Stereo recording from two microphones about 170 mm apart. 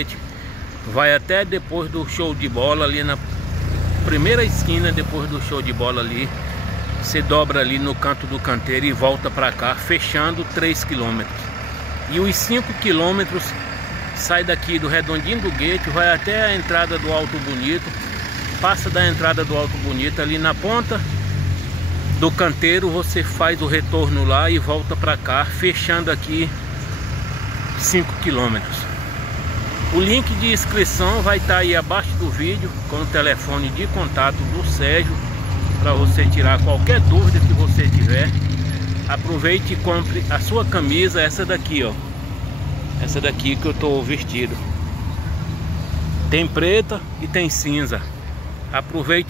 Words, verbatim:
Vai até depois do show de bola, ali na primeira esquina, depois do show de bola ali. Você dobra ali no canto do canteiro e volta para cá, fechando três quilômetros. E os cinco quilômetros sai daqui do Redondinho do Guete, vai até a entrada do Alto Bonito. Passa da entrada do Alto Bonito, ali na ponta do canteiro, você faz o retorno lá e volta para cá, fechando aqui cinco quilômetros. O link de inscrição vai estar aí abaixo do vídeo, com o telefone de contato do Sérgio, para você tirar qualquer dúvida que você tiver. Aproveite e compre a sua camisa, essa daqui, ó. Essa daqui que eu tô vestido. Tem preta e tem cinza. Aproveite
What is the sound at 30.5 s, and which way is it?
Speech, 15° left (ahead or behind).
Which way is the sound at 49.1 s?
10° left (ahead or behind).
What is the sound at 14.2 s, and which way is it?
Speech, 15° left (ahead or behind).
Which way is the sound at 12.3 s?
15° left (ahead or behind).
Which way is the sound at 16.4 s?
15° left (ahead or behind).